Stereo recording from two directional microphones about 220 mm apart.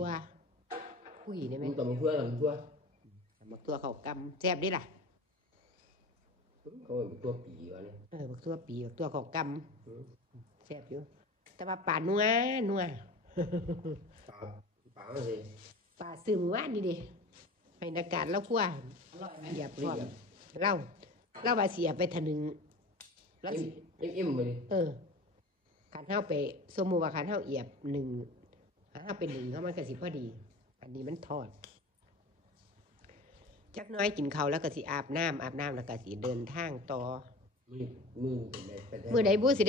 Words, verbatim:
ตัวผู้หญิงได้ไหมตำมะเขือตำมะเขือตำมะเขือเขากำแซ่บดิล่ะเขาเป็นตัวปีวะเนี่ยเออตัวปีตัวเขากำแซ่บอยู่แต่ว่าป่านัวนัวป่าป่าอะไรป่าซึมว่านี่ดิให้อากาศแล้วกลัวเหยียบพร้อมเล่าเล่าว่าเสียไปถนึงแล้วอิ่มๆเลยเออขันเท้าไปสมมุติว่าขันเท้าเอียบหนึ่งขันเท้าเป็นหนึ่งเขามันกระสิพอดีอันนี้มันทอดจักน้อยกินเขาแล้วก็สิอาบน้ำอาบน้ำแล้วก็สิเดินทางต่อมือมือใดบูสิ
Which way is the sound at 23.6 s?
35° right (ahead or behind).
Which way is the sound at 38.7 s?
40° right (ahead or behind).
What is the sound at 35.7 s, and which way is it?
A woman's voice, 40° right (ahead or behind).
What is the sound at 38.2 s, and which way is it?
Speech, 25° right (ahead or behind).